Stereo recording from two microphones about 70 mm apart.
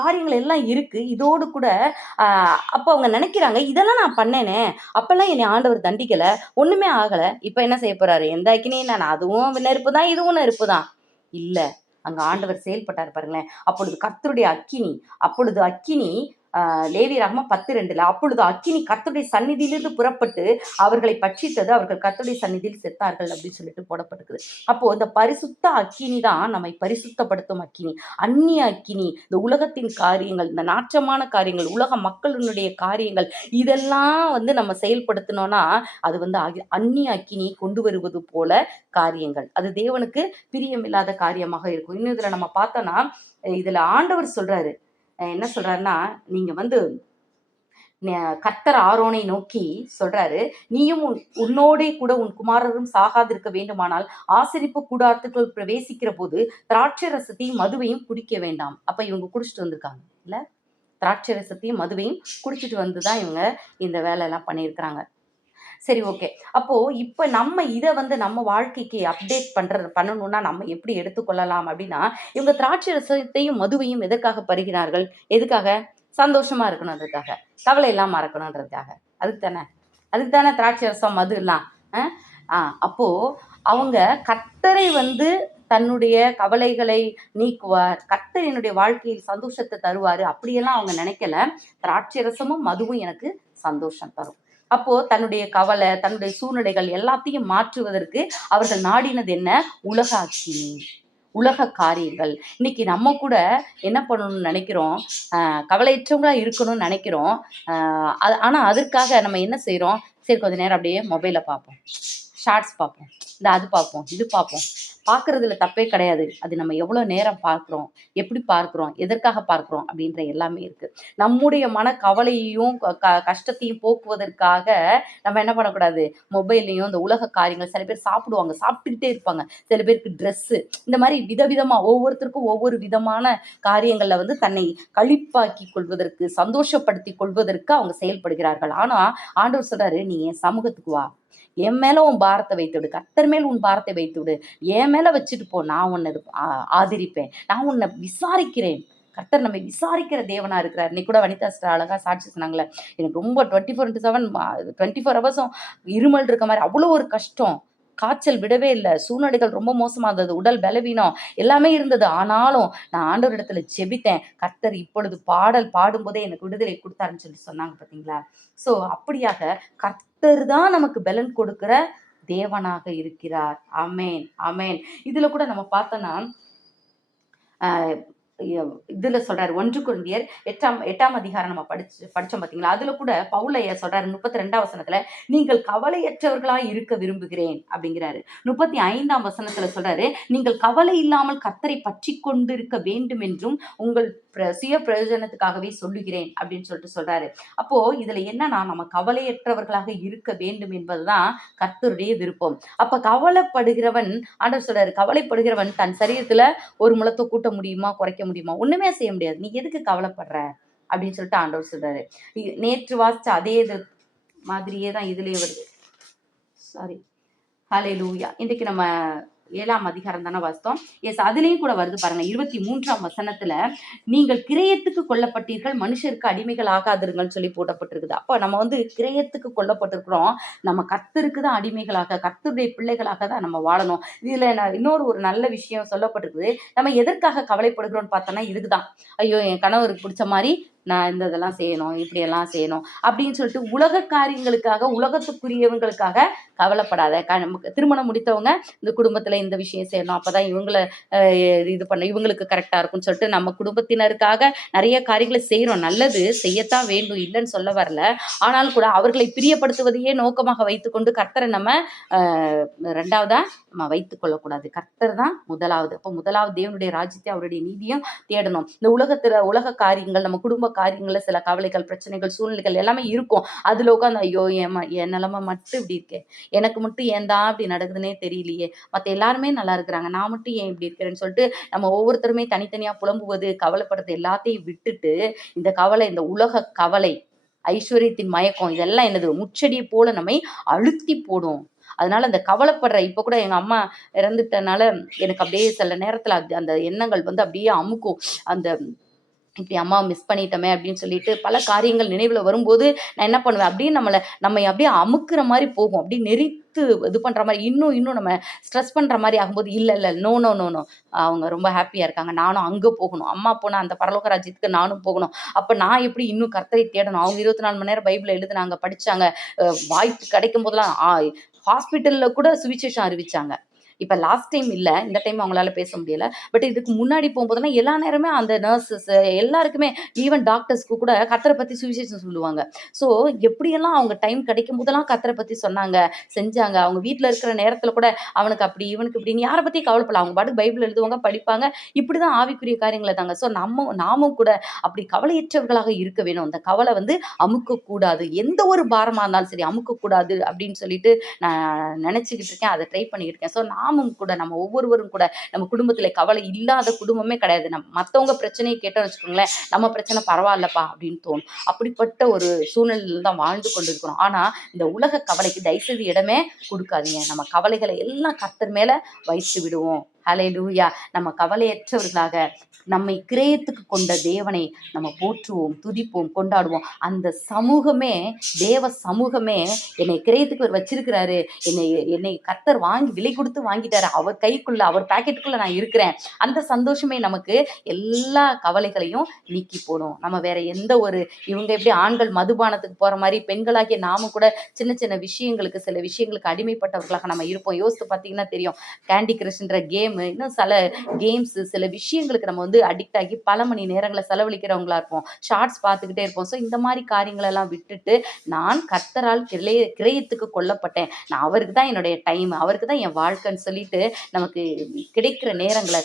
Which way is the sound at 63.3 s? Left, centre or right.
Right.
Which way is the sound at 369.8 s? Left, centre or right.
Centre.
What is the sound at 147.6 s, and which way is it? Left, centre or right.
Speech, centre.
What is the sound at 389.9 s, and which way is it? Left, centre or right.
Speech, centre.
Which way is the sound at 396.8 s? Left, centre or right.
Centre.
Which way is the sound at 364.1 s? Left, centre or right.
Centre.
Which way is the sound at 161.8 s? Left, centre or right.
Centre.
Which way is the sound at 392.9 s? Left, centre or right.
Centre.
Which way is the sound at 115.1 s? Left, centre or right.
Right.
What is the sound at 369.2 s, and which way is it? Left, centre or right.
Speech, centre.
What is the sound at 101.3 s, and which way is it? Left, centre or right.
Speech, centre.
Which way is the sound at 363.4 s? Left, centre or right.
Centre.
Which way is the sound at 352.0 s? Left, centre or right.
Centre.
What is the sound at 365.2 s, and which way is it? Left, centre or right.
Speech, centre.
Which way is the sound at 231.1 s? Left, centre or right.
Right.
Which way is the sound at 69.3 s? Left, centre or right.
Right.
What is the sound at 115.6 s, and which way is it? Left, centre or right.
A woman's voice, right.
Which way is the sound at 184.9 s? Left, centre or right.
Right.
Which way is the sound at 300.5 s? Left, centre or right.
Centre.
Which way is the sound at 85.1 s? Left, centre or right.
Right.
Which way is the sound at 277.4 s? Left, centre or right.
Centre.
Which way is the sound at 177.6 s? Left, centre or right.
Right.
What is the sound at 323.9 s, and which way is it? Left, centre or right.
A woman's voice, centre.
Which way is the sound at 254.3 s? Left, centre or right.
Centre.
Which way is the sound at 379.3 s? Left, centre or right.
Right.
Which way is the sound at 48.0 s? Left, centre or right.
Right.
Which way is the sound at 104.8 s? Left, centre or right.
Centre.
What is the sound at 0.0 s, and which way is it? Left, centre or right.
Speech, right.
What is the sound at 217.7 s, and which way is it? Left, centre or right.
Speech, right.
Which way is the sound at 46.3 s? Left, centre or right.
Right.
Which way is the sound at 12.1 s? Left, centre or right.
Centre.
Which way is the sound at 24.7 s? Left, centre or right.
Right.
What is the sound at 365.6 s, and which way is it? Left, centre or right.
Speech, right.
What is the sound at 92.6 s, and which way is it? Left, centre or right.
Speech, right.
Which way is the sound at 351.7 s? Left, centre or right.
Centre.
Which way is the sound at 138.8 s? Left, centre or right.
Right.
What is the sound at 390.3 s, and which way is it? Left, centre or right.
A woman's voice, centre.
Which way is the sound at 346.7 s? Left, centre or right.
Centre.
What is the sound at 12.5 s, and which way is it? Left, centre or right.
Speech, right.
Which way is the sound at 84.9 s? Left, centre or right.
Centre.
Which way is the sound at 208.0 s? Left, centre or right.
Right.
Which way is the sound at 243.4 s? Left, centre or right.
Centre.